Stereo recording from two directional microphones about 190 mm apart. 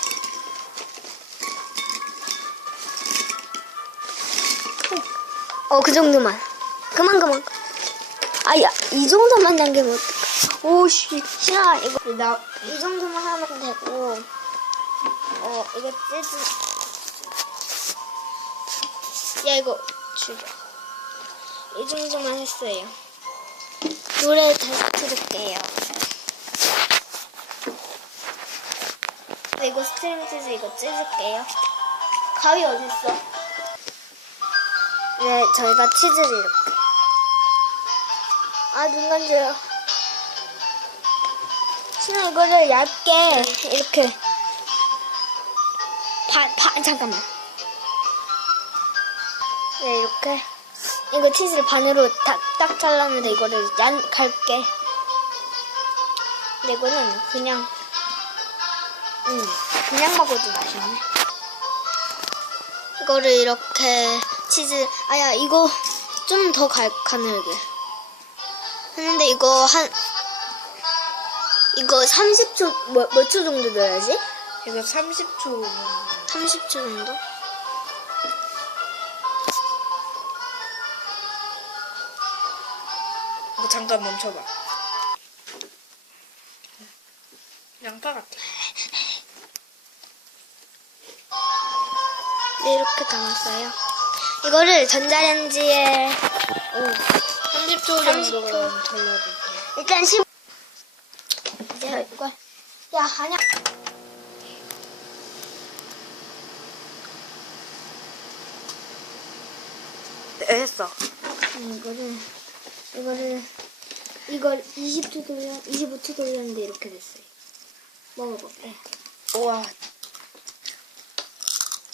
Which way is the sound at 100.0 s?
20° left (ahead or behind).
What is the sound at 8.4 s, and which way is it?
A child's voice, 10° right (ahead or behind).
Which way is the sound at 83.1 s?
20° left (ahead or behind).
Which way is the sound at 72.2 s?
10° left (ahead or behind).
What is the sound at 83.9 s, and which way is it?
Speech, 40° left (ahead or behind).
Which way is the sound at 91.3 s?
20° left (ahead or behind).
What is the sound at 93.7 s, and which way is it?
Music, 15° left (ahead or behind).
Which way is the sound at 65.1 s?
15° left (ahead or behind).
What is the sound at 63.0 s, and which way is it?
A child's voice, centre (ahead or behind).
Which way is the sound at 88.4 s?
25° left (ahead or behind).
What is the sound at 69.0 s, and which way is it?
A child's voice, centre (ahead or behind).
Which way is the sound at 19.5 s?
25° right (ahead or behind).